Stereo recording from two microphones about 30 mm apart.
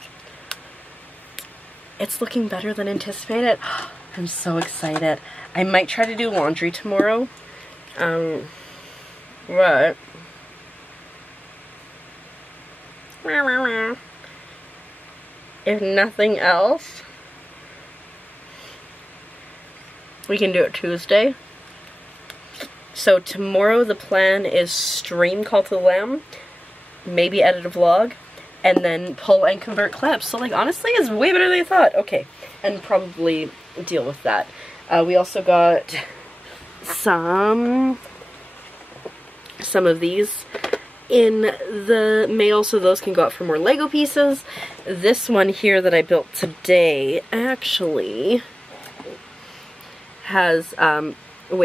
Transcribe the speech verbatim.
It's looking better than anticipated. I'm so excited. I might try to do laundry tomorrow. Um, but if nothing else, we can do it Tuesday. So tomorrow the plan is stream Call to the Lamb, maybe edit a vlog, and then pull and convert clips. So like honestly it's way better than I thought. Okay, and probably deal with that. Uh, we also got some some of these in the mail, so those can go out for more Lego pieces. This one here that I built today actually has um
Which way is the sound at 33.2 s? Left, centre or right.
Right.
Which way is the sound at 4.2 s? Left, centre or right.
Left.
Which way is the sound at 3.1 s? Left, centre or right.
Left.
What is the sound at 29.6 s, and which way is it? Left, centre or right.
Speech, left.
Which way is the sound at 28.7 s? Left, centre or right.
Centre.